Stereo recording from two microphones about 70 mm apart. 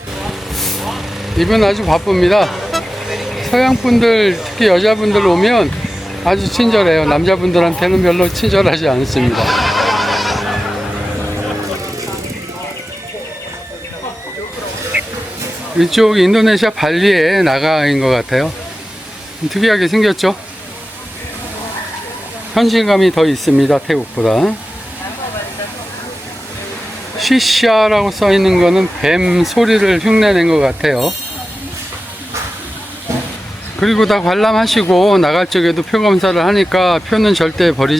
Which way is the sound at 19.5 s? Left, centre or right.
Centre.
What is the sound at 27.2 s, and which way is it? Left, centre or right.
Speech, centre.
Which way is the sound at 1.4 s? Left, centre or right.
Centre.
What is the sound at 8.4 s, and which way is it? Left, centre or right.
Bleat, centre.